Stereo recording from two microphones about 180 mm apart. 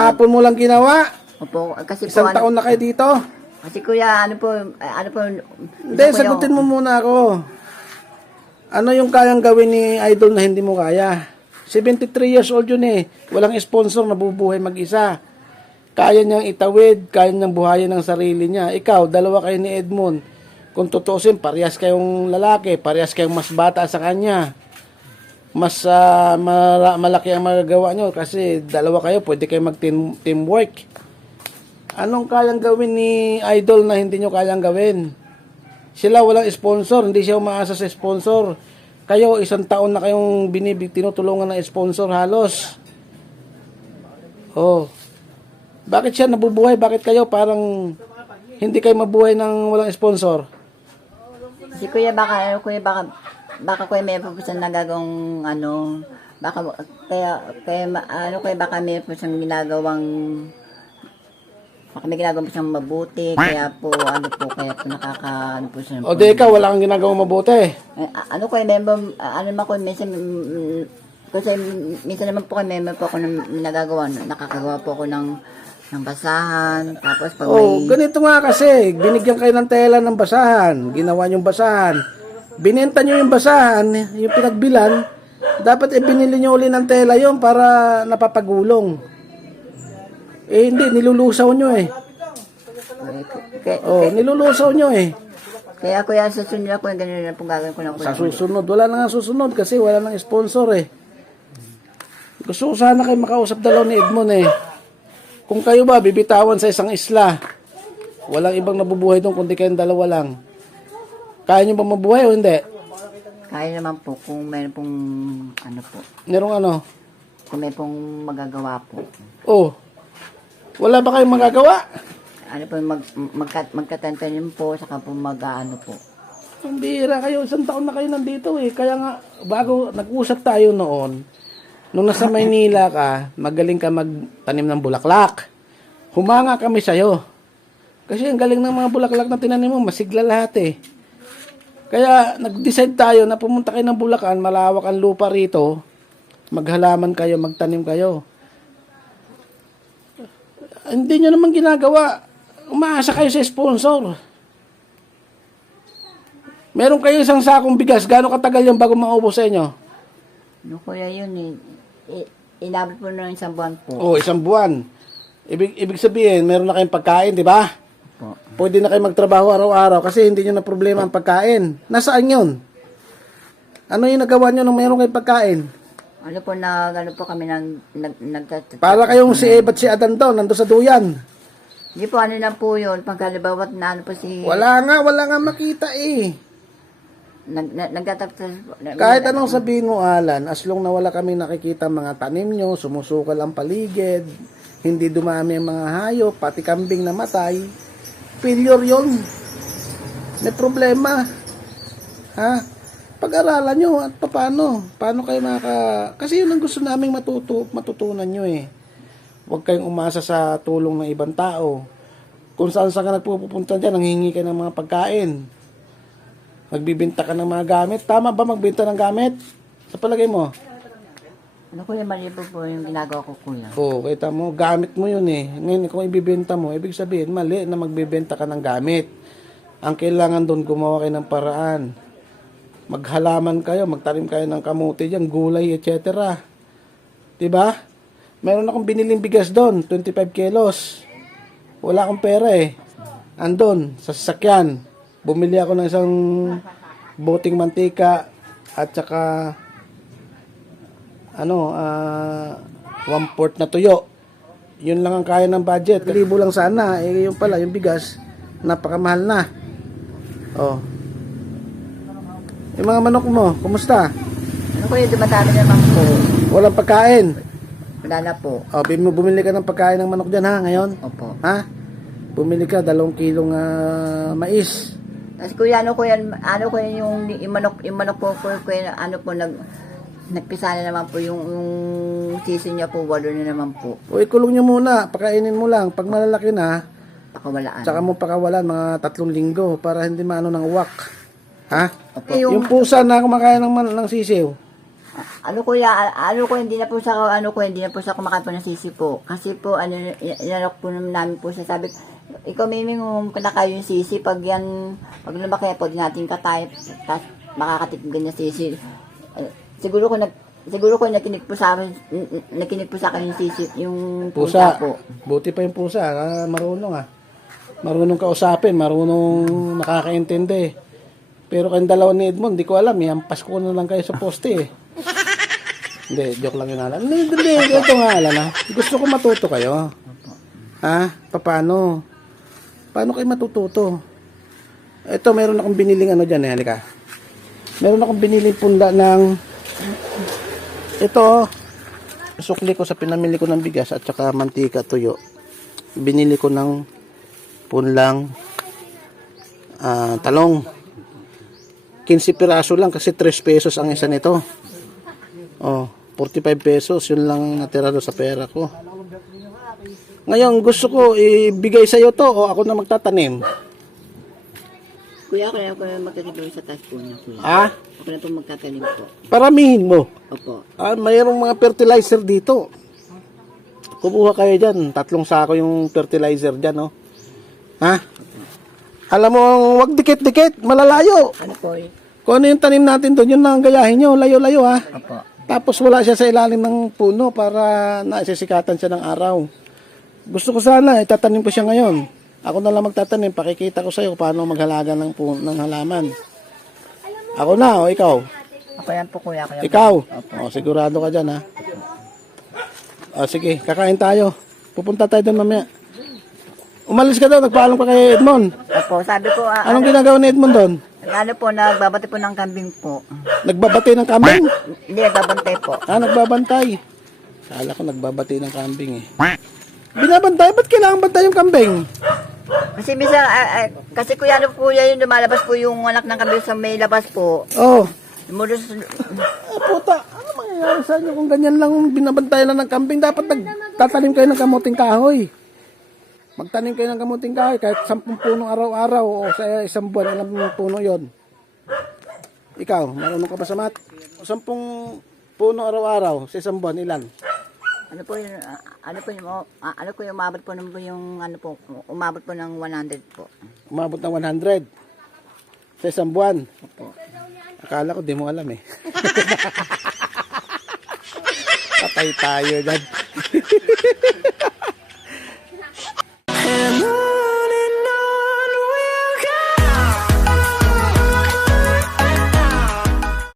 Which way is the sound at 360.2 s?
Centre (ahead or behind).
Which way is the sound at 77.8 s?
Centre (ahead or behind).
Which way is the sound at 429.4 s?
20° right (ahead or behind).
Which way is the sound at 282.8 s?
10° left (ahead or behind).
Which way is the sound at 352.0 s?
5° left (ahead or behind).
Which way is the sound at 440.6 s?
30° right (ahead or behind).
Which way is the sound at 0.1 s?
5° right (ahead or behind).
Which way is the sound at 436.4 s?
10° right (ahead or behind).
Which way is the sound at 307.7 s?
15° left (ahead or behind).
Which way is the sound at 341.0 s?
10° right (ahead or behind).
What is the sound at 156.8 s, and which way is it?
Speech, centre (ahead or behind).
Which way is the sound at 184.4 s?
10° right (ahead or behind).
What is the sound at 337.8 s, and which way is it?
Speech, 30° left (ahead or behind).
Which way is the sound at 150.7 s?
Centre (ahead or behind).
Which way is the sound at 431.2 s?
15° right (ahead or behind).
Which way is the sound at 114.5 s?
10° left (ahead or behind).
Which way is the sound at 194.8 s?
10° right (ahead or behind).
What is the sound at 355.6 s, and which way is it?
A man's voice, centre (ahead or behind).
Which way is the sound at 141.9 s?
Centre (ahead or behind).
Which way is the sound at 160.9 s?
15° left (ahead or behind).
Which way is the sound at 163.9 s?
Centre (ahead or behind).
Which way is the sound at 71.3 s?
20° left (ahead or behind).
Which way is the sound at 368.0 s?
40° right (ahead or behind).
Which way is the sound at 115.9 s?
Centre (ahead or behind).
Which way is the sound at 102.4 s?
5° left (ahead or behind).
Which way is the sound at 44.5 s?
Centre (ahead or behind).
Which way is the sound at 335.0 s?
5° right (ahead or behind).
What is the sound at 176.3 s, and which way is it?
Speech, 10° left (ahead or behind).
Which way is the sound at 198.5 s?
5° right (ahead or behind).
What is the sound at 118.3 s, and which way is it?
Speech, 15° left (ahead or behind).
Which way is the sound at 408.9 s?
15° left (ahead or behind).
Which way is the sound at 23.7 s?
Centre (ahead or behind).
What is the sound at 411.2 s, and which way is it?
Speech, 10° left (ahead or behind).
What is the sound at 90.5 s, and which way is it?
Speech, centre (ahead or behind).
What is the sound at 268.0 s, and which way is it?
Speech, 5° left (ahead or behind).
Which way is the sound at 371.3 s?
20° left (ahead or behind).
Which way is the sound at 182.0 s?
10° left (ahead or behind).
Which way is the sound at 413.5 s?
Centre (ahead or behind).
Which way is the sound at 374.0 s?
5° right (ahead or behind).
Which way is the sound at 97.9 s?
5° right (ahead or behind).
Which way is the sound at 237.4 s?
5° right (ahead or behind).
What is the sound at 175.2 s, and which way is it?
A man's voice, 5° right (ahead or behind).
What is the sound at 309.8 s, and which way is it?
Speech, 20° left (ahead or behind).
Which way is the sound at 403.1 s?
Centre (ahead or behind).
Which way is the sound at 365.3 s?
40° right (ahead or behind).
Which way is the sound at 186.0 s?
25° right (ahead or behind).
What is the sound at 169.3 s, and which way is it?
A man's voice, 5° right (ahead or behind).